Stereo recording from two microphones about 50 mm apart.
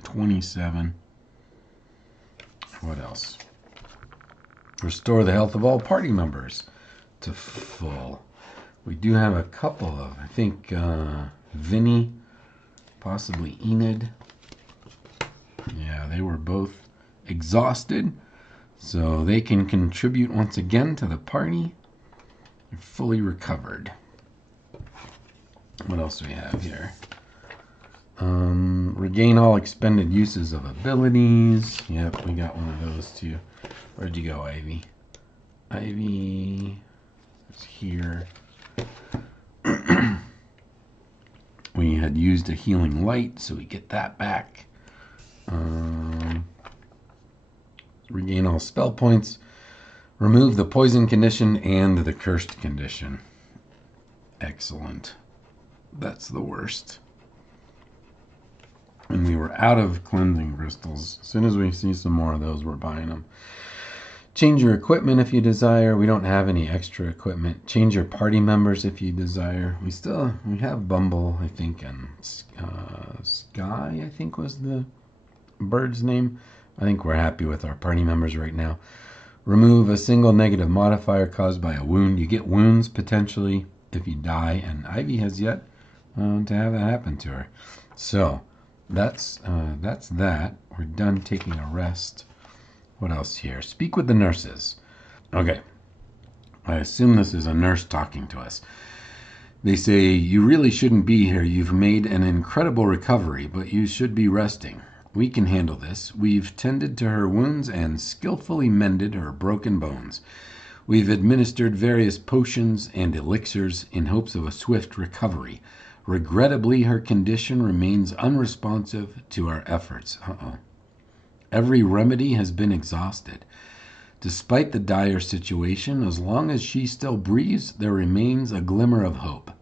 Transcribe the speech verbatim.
twenty-seven. What else? Restore the health of all party members to full. We do have a couple of, I think, uh, Vinny, possibly Enid. Yeah, they were both exhausted, so they can contribute once again to the party. They're fully recovered. What else do we have here? Um, regain all expended uses of abilities. Yep, we got one of those too. Where'd you go, Ivy? Ivy is here. We had used a healing light, so we get that back. Um, regain all spell points. Remove the poison condition and the cursed condition. Excellent. That's the worst. And we were out of cleansing crystals. As soon as we see some more of those, we're buying them. Change your equipment if you desire. We don't have any extra equipment. Change your party members if you desire. We still, we have Bumble, I think, and uh, Sky, I think was the bird's name. I think we're happy with our party members right now. Remove a single negative modifier caused by a wound. You get wounds potentially if you die, and Ivy has yet uh, to have that happen to her. So that's uh, that's that. We're done taking a rest. What else here? Speak with the nurses. Okay. I assume this is a nurse talking to us. They say, you really shouldn't be here. You've made an incredible recovery, but you should be resting. We can handle this. We've tended to her wounds and skillfully mended her broken bones. We've administered various potions and elixirs in hopes of a swift recovery. Regrettably, her condition remains unresponsive to our efforts. Uh-oh. Every remedy has been exhausted. Despite the dire situation, as long as she still breathes, there remains a glimmer of hope.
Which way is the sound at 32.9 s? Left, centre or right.
Left.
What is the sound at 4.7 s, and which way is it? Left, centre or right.
Speech, centre.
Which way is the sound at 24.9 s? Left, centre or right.
Left.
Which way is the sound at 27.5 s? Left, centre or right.
Left.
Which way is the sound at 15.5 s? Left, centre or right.
Left.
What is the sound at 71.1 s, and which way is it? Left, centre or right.
Speech, left.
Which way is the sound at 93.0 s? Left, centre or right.
Left.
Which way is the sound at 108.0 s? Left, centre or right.
Centre.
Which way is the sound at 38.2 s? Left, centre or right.
Left.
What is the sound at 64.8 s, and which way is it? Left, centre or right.
Speech, left.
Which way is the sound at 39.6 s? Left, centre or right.
Left.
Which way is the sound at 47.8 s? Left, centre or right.
Centre.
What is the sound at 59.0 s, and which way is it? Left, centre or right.
Speech, centre.